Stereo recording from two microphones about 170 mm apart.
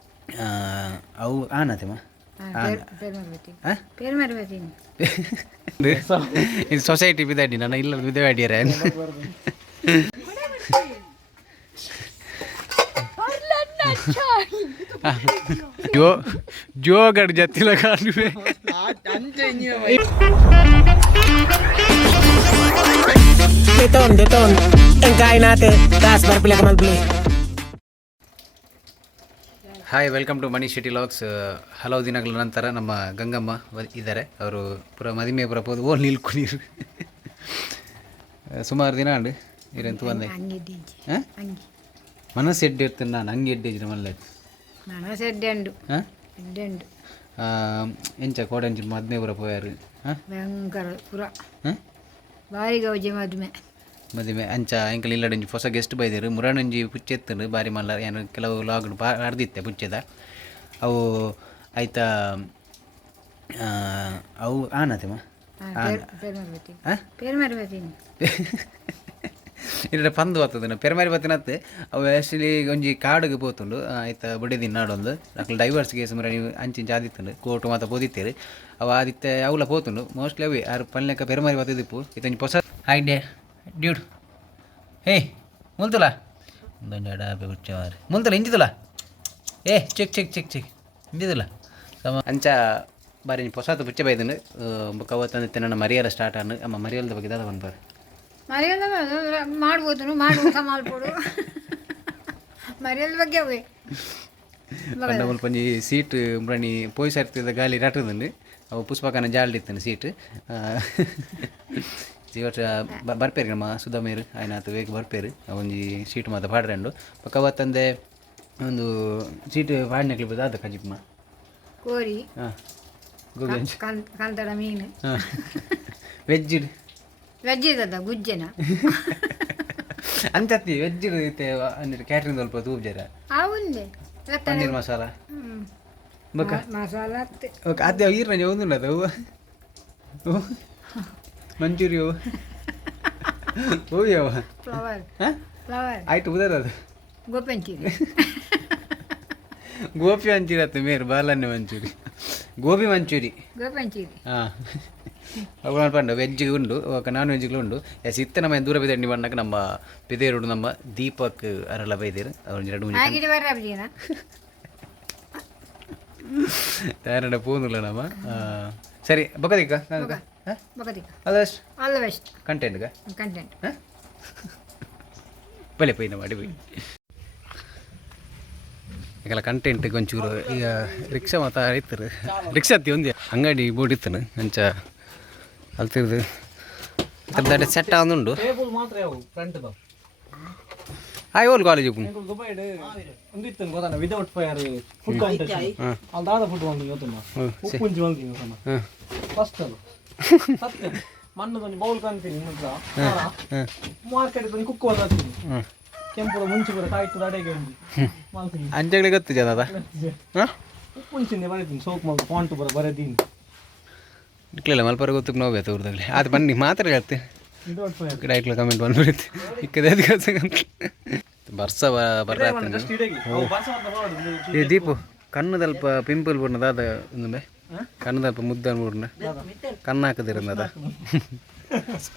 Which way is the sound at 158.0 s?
10° left (ahead or behind).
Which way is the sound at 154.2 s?
30° left (ahead or behind).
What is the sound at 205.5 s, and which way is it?
Speech, 10° right (ahead or behind).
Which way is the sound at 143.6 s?
20° left (ahead or behind).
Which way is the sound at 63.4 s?
5° left (ahead or behind).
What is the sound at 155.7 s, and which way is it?
Speech, centre (ahead or behind).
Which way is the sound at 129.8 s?
10° left (ahead or behind).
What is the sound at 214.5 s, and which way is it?
Speech, centre (ahead or behind).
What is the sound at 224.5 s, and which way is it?
Speech, centre (ahead or behind).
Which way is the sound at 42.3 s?
20° left (ahead or behind).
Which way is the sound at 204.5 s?
25° right (ahead or behind).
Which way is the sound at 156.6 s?
15° left (ahead or behind).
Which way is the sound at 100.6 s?
15° right (ahead or behind).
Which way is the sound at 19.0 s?
90° right.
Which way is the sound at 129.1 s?
10° right (ahead or behind).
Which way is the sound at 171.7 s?
20° right (ahead or behind).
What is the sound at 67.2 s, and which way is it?
Speech, 15° right (ahead or behind).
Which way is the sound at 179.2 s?
Centre (ahead or behind).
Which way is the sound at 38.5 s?
20° left (ahead or behind).